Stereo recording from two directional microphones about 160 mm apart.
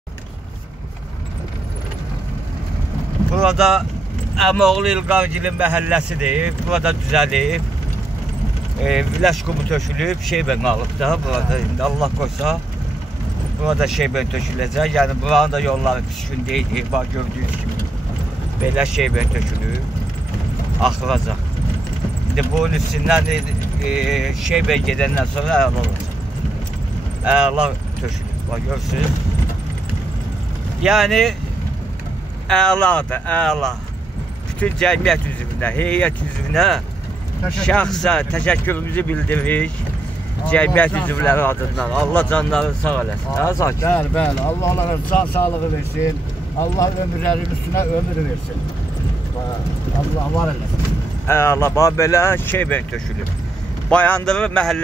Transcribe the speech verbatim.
Burada Əmoğlu İlqavgili məhəlləsidir. Burada düzəlib. E, Vilaş qumu tökülüb, şeybən qalıb da. Burada indi Allah qoysa. Burada şeybən töküləcək. Yəni buranın da yolları pis gün deyil. Bax gördüyünüz kimi. Belə şeybən tökülüb. Axıracaq. İndi bunun üstündən e, şeybən gedəndən sonra əla olacaq. Əla tökülüb. Bax görürsünüz. Yəni əladır, əla. Bütün cəmiyyət üzvünə, heyət üzvünə şəxsən təşəkkürümüzü bildiririk. Cəmiyyət üzvləri adından. Allah canlarını sağ eləsin. Hə, Zakir? Bəli, bəli. Allah onlara can sağlığı versin. Allah ömürlərin üstünə ömür versin. Allah var eləsin. Əla, belə şeybən tökülüb. Bayandırı məhəllə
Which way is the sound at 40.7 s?
10° left (ahead or behind).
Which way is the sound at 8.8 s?
Centre (ahead or behind).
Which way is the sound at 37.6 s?
5° left (ahead or behind).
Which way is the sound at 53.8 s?
10° left (ahead or behind).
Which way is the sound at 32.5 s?
5° left (ahead or behind).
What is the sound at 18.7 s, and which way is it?
Speech, 5° right (ahead or behind).